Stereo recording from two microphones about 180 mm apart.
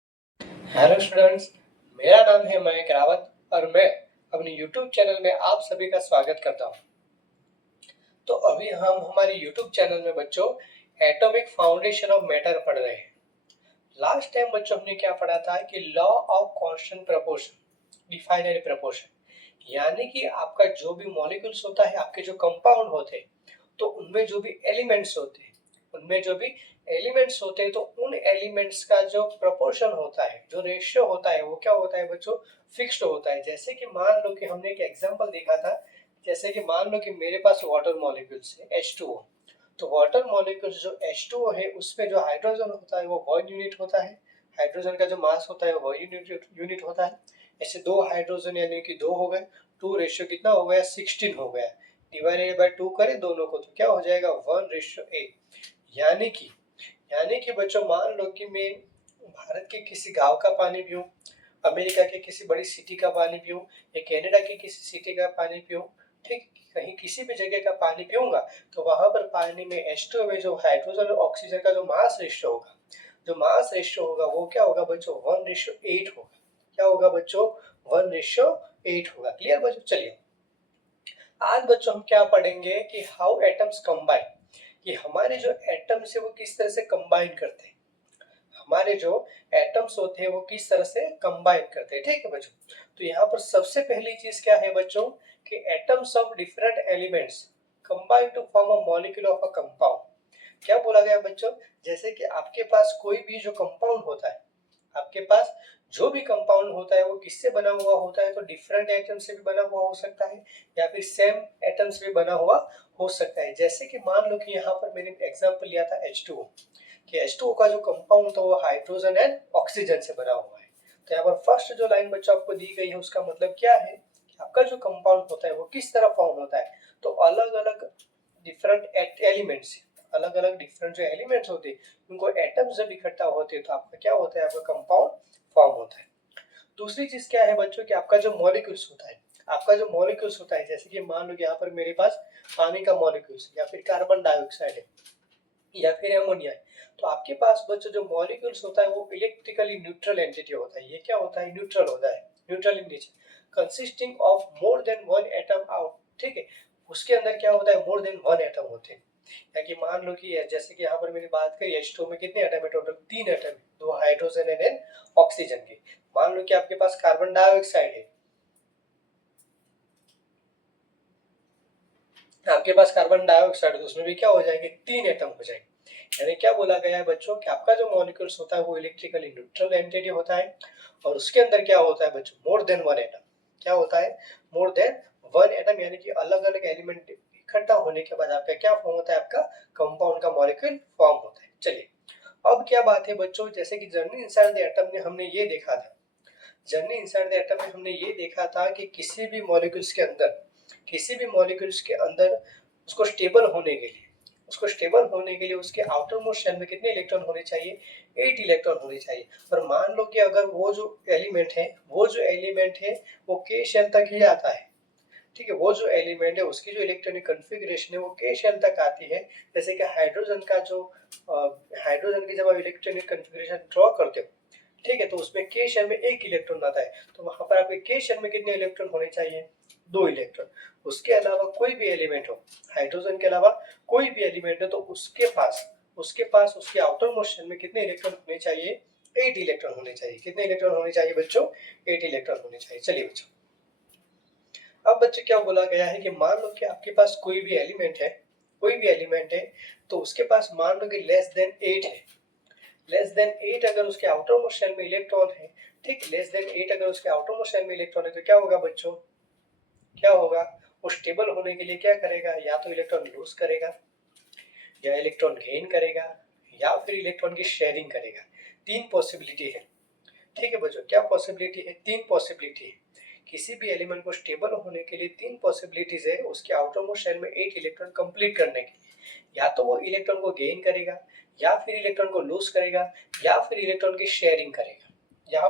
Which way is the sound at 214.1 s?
20° right (ahead or behind).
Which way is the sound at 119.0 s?
20° right (ahead or behind).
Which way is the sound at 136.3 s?
25° right (ahead or behind).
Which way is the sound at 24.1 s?
25° right (ahead or behind).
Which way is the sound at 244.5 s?
20° right (ahead or behind).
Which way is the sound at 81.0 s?
25° right (ahead or behind).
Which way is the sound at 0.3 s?
25° right (ahead or behind).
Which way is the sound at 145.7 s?
20° right (ahead or behind).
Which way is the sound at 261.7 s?
20° right (ahead or behind).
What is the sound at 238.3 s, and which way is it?
A man's voice, 20° right (ahead or behind).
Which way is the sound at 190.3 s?
20° right (ahead or behind).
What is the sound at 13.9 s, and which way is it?
Speech, 25° right (ahead or behind).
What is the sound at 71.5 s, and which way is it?
Speech, 20° right (ahead or behind).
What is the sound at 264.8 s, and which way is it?
Speech, 20° right (ahead or behind).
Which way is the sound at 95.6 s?
20° right (ahead or behind).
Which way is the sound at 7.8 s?
25° right (ahead or behind).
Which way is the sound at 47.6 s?
25° right (ahead or behind).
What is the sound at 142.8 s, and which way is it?
Speech, 25° right (ahead or behind).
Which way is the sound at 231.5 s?
20° right (ahead or behind).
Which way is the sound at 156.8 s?
25° right (ahead or behind).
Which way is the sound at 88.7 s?
20° right (ahead or behind).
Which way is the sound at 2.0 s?
25° right (ahead or behind).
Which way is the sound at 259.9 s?
20° right (ahead or behind).